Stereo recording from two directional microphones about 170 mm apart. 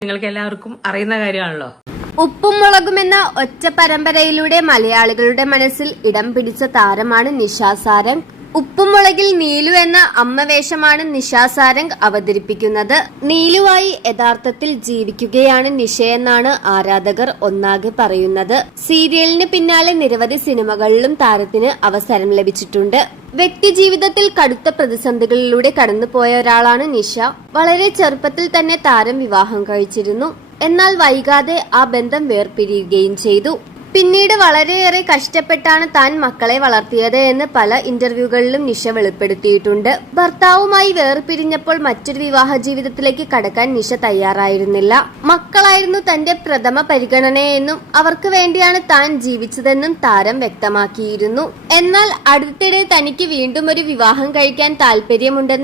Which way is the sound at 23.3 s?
25° right (ahead or behind).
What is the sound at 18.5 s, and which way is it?
A woman's voice, 40° right (ahead or behind).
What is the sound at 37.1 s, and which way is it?
A woman's voice, 20° right (ahead or behind).